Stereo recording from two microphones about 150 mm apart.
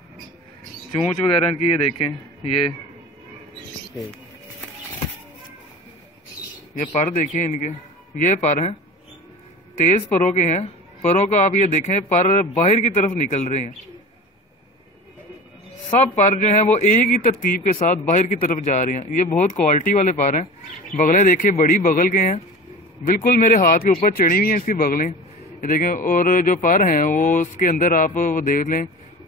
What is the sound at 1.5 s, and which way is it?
A man's voice, 40° left (ahead or behind).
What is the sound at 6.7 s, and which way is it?
A man's voice, 55° left (ahead or behind).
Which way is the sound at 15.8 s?
50° left (ahead or behind).